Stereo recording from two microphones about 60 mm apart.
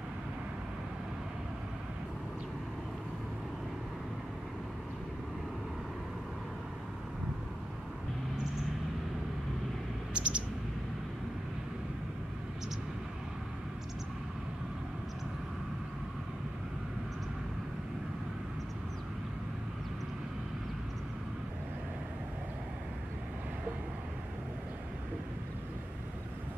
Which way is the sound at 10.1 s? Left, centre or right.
Centre.